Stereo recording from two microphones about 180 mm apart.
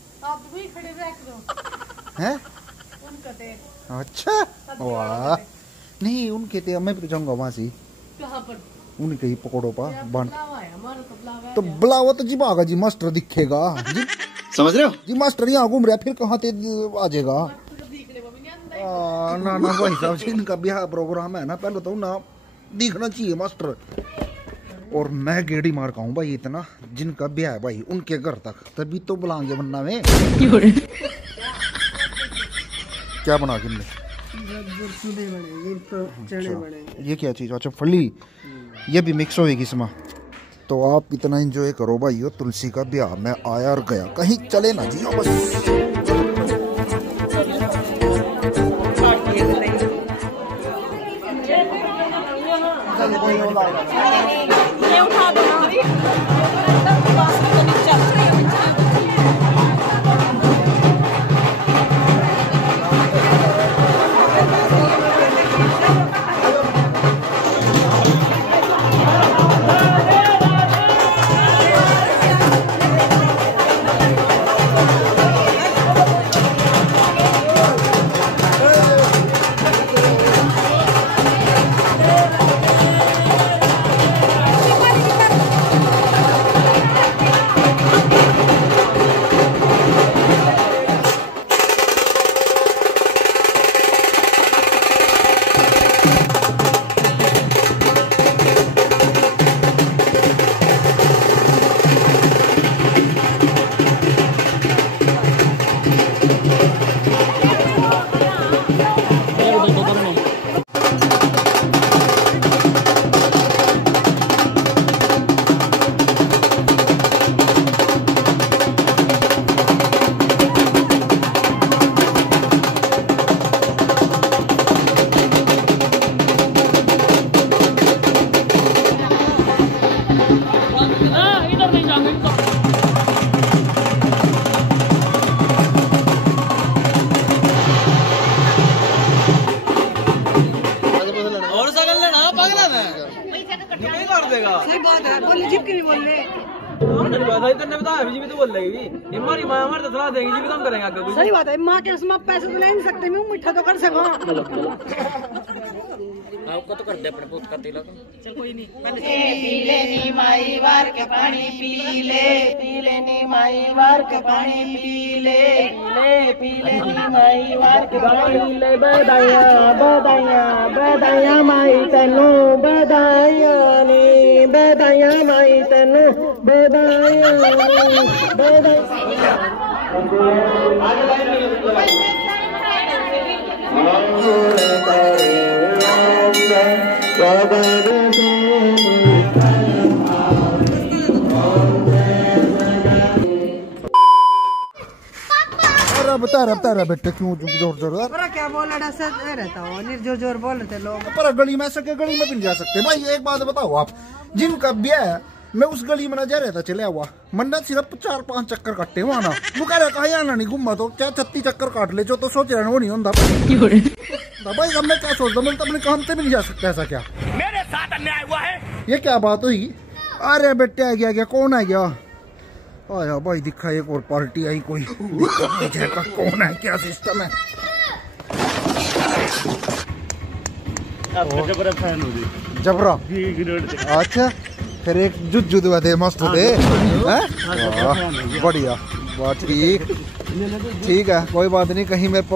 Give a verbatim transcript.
आप भी खड़े देख लो हैं उनका ते अच्छा वाह नहीं उनके ते मैं भी जाऊंगा वहां से कहां पर उनके ही पकड़ो पा बन तो बुलावा तो जी आगा जी मास्टर दिखेगा जी समझ रहे हो जी मास्टर यहाँ घूम रहा फिर कहाँ ते आ जाएगा ना ना भाई साहब जी इनका ब्याह प्रोग्राम है ना पहले तो ना दिखना चाहिए मास्टर और मैं गेड़ी मार का हूँ भाई इतना जिनका ब्याह है भाई उनके घर तक तभी तो बुलाएंगे वरना में क्या बना के ये क्या चीज अच्छा फली ये भी मिक्स होगी इसमें तो आप इतना एंजॉय करो भाई यो तुलसी का ब्याह मैं आया और गया कहीं चले ना जी बस सही बात है माँ के उसमें पैसे तो ले नहीं सकते मैं मीठा तो कर सकूं आपको तो कर दे अपने पूत का तिलक चल कोई नहीं पी लेनी माई वार के पानी पी ले पी लेनी माई वार के पानी पी ले ले पी लेनी माई वार के पानी ले बधाइयां बधाइयां बधाइयां माई तन्नू बधाइयां नी बधाइयां माई तन्नू बधाइयां नी बधाइयां बता रहा बता रहा बेटा क्यों जोर जोर पर क्या बोल रहा है रहता हो जोर जोर बोल रहे थे लोग पर गली में सके गली में भी नहीं जा सकते भाई एक बात बताओ आप जिनका ब्याह है मैं उस गली में ना जा रहा था चले हुआ मंडा सिर्फ चार पांच चक्कर काटे वहां ना वो कह रहा कहा आना नहीं घूमा तो क्या छत्तीस चक्कर काट ले जो तो सोच रहे वो नहीं होता भाई अब मैं क्या सोचता मैं तो अपने काम से भी नहीं जा सकता ऐसा क्या मेरे साथ अन्याय हुआ है ये क्या बात हुई अरे बेटे आ गया क्या कौन आ गया आया भाई दिखा एक और पार्टी आई कोई का कौन है क्या सिस्टम है जबरा फैन हो जबरा अच्छा फिर एक जुद जुद दे मस्त दे बढ़िया बात ठीक ठीक है कोई बात नहीं कहीं मैं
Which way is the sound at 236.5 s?
Centre (ahead or behind).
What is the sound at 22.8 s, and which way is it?
Speech, 5° left (ahead or behind).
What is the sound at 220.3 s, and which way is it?
Speech, 20° left (ahead or behind).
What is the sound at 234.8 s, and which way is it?
Speech, 15° left (ahead or behind).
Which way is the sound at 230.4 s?
10° right (ahead or behind).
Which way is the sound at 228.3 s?
Centre (ahead or behind).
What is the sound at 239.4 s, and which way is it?
Speech, 15° left (ahead or behind).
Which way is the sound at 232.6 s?
10° left (ahead or behind).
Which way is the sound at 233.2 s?
Centre (ahead or behind).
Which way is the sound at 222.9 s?
20° left (ahead or behind).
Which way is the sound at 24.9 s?
10° left (ahead or behind).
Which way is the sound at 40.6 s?
30° right (ahead or behind).